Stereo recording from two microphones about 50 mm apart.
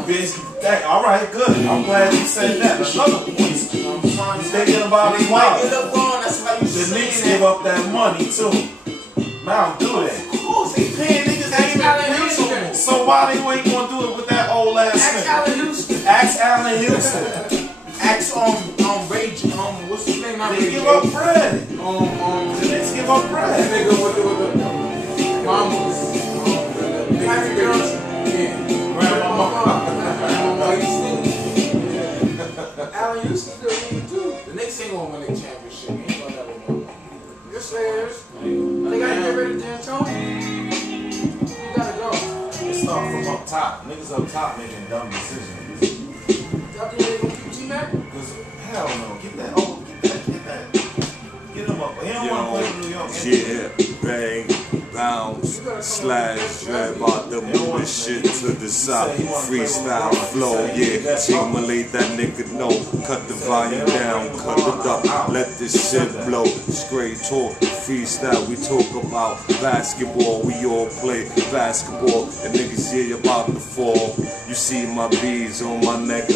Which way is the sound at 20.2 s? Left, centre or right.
Centre.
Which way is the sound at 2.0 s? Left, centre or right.
Right.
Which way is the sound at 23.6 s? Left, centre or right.
Centre.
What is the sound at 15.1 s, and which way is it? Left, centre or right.
A woman's voice, centre.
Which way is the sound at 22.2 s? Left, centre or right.
Centre.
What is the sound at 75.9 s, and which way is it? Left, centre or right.
Music, centre.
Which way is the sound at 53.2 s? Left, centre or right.
Centre.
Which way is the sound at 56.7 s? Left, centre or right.
Centre.